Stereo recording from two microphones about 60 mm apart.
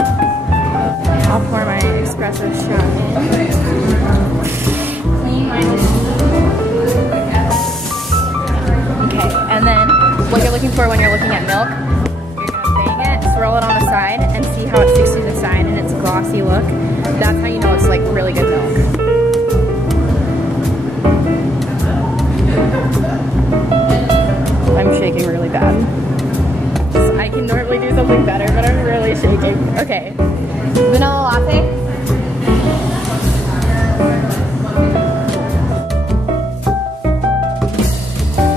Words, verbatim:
I'll pour my espresso shot in. Clean my Okay, and then what you're looking for when you're looking at milk, you're gonna bang it, swirl it on the side, and see how it sticks to the side and its glossy look. That's how you know it's like really good milk. I'm shaking really bad. I can normally do something better, but I'm really shaking. Okay. Vanilla latte.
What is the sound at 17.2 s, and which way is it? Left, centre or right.
Music, right.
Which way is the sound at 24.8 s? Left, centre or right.
Right.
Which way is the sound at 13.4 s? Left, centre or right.
Right.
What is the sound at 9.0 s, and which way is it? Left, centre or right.
Music, right.